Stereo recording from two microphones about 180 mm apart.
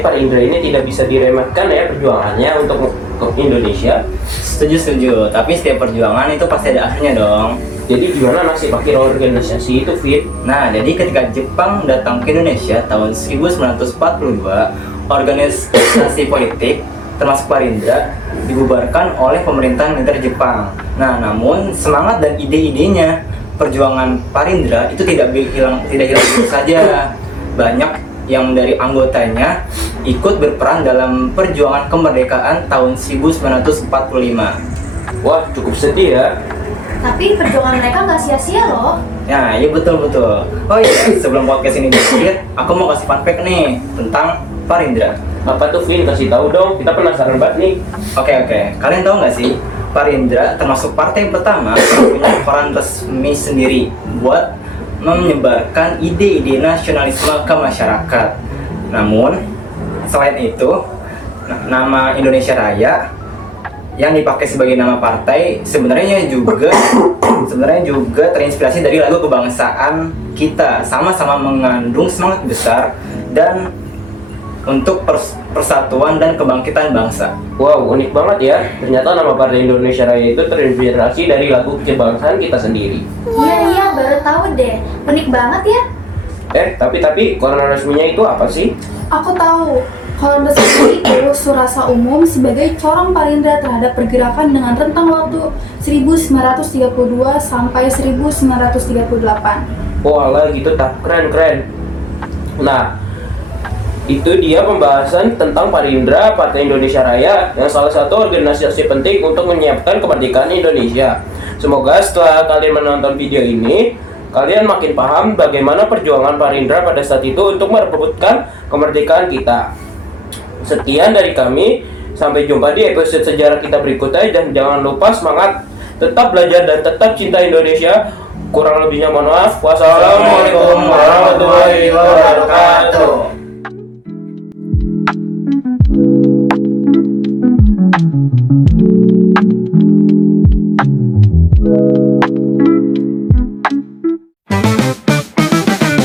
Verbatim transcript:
Pak Indra ini tidak bisa diremehkan ya perjuangannya untuk ke Indonesia. Setuju setuju. Tapi setiap perjuangan itu pasti ada akhirnya dong. Jadi gimana nasib akhir organisasi itu, Fit? Nah, jadi ketika Jepang datang ke Indonesia tahun seribu sembilan ratus empat puluh dua, organisasi politik termasuk Parindra dibubarkan oleh pemerintahan militer Jepang. Nah, namun semangat dan ide-idenya perjuangan Parindra itu tidak hilang tidak hilang begitu saja. Banyak yang dari anggotanya ikut berperan dalam perjuangan kemerdekaan tahun seribu sembilan ratus empat puluh lima. Wah, cukup sedih ya. Tapi perjuangan mereka nggak sia-sia loh. Nah, iya betul-betul. Oh iya, sebelum podcast ini berakhir, aku mau kasih fun fact nih tentang Parindra. Apa tuh, Vin? Kasih tahu dong, kita penasaran banget nih. Oke oke, kalian tahu nggak sih, Parindra termasuk partai pertama yang punya peran resmi sendiri buat menyebarkan ide-ide nasionalisme ke masyarakat. Namun, selain itu, nama Indonesia Raya yang dipakai sebagai nama partai sebenarnya juga sebenarnya juga terinspirasi dari lagu kebangsaan kita, sama-sama mengandung semangat besar dan untuk pers- persatuan dan kebangkitan bangsa. Wow, unik banget ya. Ternyata nama Partai Indonesia Raya itu terinspirasi dari lagu kebangsaan kita sendiri. Iya iya, baru tahu deh. Unik banget ya. Eh, tapi tapi koran resminya itu apa sih? Aku tahu. Koran resmi itu Surasa Umum sebagai corong Parindra terhadap pergerakan dengan rentang waktu seribu sembilan ratus tiga puluh dua sampai seribu sembilan ratus tiga puluh delapan. Oh alah gitu tak, keren-keren. Nah, itu dia pembahasan tentang Parindra, Partai Indonesia Raya, yang salah satu organisasi penting untuk menyiapkan kemerdekaan Indonesia. Semoga setelah kalian menonton video ini, kalian makin paham bagaimana perjuangan Parindra pada saat itu untuk merebutkan kemerdekaan kita. Sekian dari kami, sampai jumpa di episode sejarah kita berikutnya, dan jangan lupa semangat, tetap belajar dan tetap cinta Indonesia. Kurang lebihnya mohon maaf. Wassalamualaikum warahmatullahi wabarakatuh.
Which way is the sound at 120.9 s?
20° right (ahead or behind).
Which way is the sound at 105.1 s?
20° right (ahead or behind).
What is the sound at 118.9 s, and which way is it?
Speech, 20° right (ahead or behind).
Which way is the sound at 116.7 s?
25° right (ahead or behind).